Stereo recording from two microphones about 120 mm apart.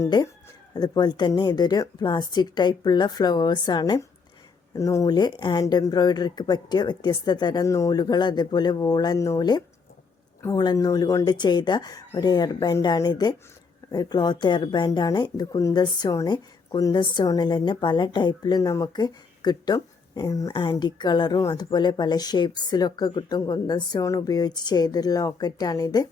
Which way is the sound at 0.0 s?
30° left (ahead or behind).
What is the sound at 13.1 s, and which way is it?
Speech, 35° left (ahead or behind).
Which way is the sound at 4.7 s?
25° left (ahead or behind).